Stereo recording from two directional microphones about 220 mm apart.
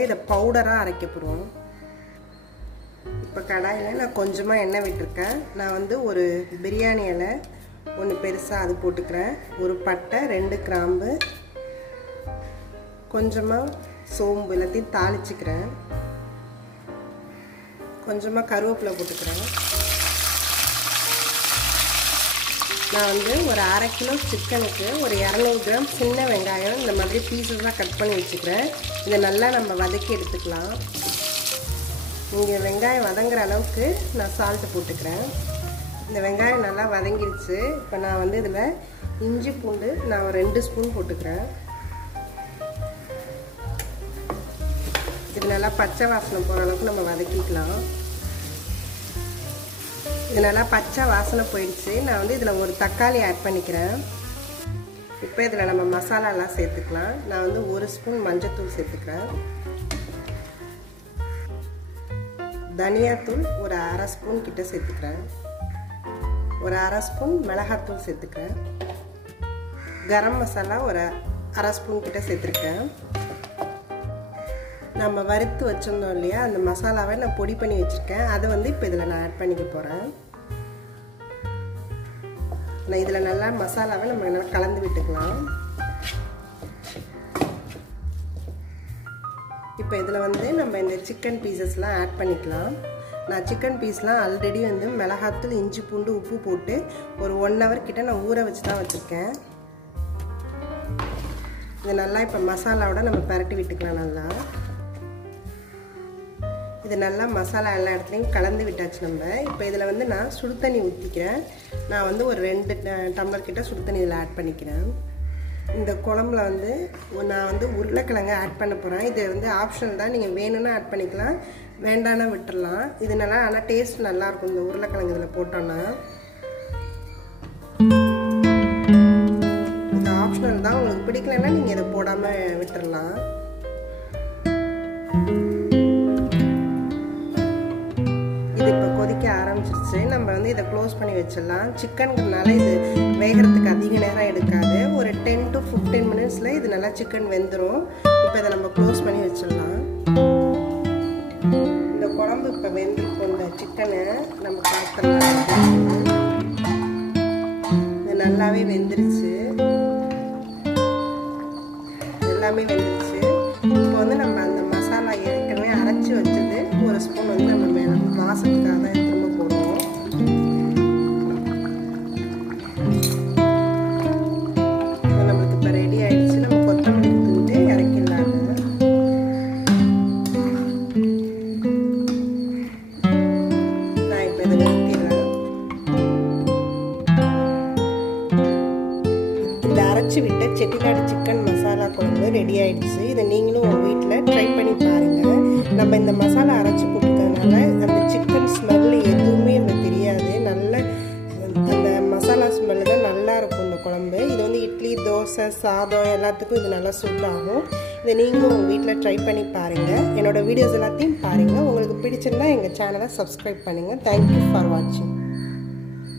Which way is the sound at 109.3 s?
50° left (ahead or behind).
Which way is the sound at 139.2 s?
50° left (ahead or behind).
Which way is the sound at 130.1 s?
55° left (ahead or behind).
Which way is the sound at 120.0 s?
55° left (ahead or behind).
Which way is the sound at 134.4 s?
Centre (ahead or behind).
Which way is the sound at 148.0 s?
Centre (ahead or behind).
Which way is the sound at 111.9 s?
50° left (ahead or behind).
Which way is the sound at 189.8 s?
35° left (ahead or behind).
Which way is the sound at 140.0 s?
50° left (ahead or behind).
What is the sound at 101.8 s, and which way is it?
A woman's voice, 50° left (ahead or behind).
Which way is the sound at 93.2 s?
50° left (ahead or behind).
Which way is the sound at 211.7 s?
30° left (ahead or behind).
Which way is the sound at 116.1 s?
50° left (ahead or behind).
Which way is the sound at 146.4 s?
55° left (ahead or behind).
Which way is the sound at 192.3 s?
35° left (ahead or behind).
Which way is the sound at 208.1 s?
30° left (ahead or behind).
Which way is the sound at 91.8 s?
50° left (ahead or behind).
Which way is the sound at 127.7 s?
Centre (ahead or behind).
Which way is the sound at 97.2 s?
50° left (ahead or behind).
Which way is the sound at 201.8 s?
35° left (ahead or behind).